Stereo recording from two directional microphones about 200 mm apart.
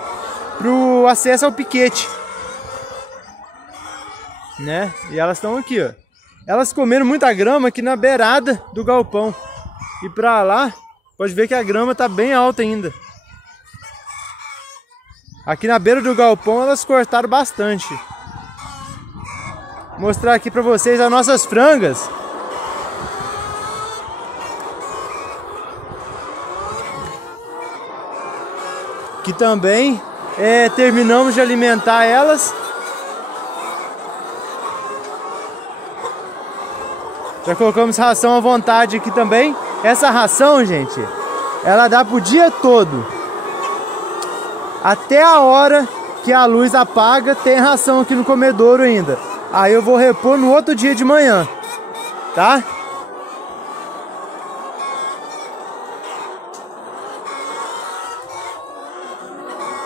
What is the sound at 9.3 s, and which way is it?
Chicken, 45° right (ahead or behind).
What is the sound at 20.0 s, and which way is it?
Speech, 10° right (ahead or behind).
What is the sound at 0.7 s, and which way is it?
Speech, 10° right (ahead or behind).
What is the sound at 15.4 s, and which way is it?
Speech, 5° right (ahead or behind).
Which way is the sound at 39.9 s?
10° right (ahead or behind).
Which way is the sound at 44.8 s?
15° right (ahead or behind).